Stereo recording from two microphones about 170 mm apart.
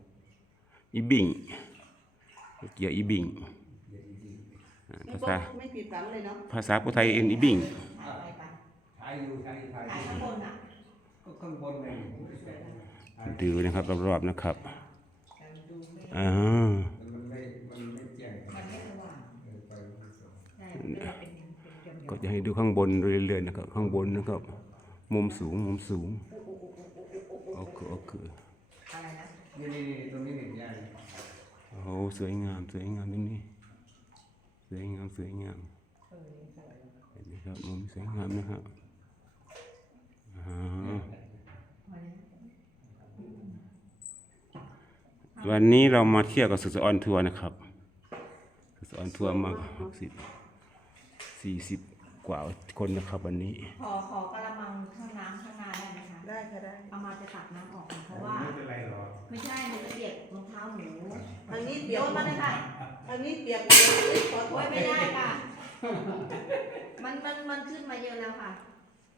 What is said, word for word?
อีบิ่งเกียร์อีบิ่งภาษาไม่ผิดหวังเลยเนาะภาษาผู้ไทยเอ็นอีบิ่งใช้อยู่ใช้ใช้ข้างบนอ่ะก็ข้างบนเลยดูนะครับรอบๆนะครับอ่าก็จะให้ดูข้างบนเรื่อยๆนะครับข้างบนนะครับมุมสูงมุมสูงโอเคโอเคอะไรนะนี่ๆตรงนี้เห็นใหญ่โอ้สวยงามสวยงามนี่นี่สวยงามสวยงามเห็นไหมครับมุมสวยงามนะครับอ่าวันนี้เรามาเที่ยวกับสุดออนทัวร์นะครับสุดออนทัวร์มาหกสิบสี่สิบกว่าคนนะครับวันนี้ขอขอกระมังข้างน้ำข้างหน้าได้ไหมคะได้ค่ะได้เอามาจะตักน้ำออกเพราะว่าไม่เป็นไรหรอไม่ใช่หนูจะเปียกรองเท้าหนูทางนี้เปียกมาเลยค่ะทางนี้เปียกเลยขอโทษไม่ได้ค่ะมันมันมันขึ้นมาเยอะแล้วค่ะ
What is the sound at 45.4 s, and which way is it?
Speech, 10° left (ahead or behind).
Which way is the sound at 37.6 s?
10° left (ahead or behind).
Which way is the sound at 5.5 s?
10° right (ahead or behind).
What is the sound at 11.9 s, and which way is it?
Speech, 15° left (ahead or behind).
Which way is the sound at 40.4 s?
10° left (ahead or behind).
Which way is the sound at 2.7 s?
10° left (ahead or behind).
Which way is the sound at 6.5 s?
5° left (ahead or behind).